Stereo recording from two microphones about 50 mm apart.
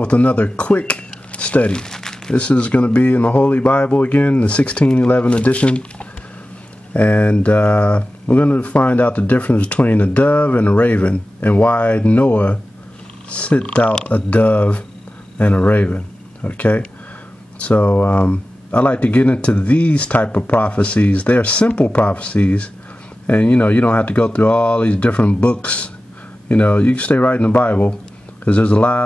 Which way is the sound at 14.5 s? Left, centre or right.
Left.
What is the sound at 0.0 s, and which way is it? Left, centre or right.
Speech, left.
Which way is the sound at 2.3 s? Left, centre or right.
Left.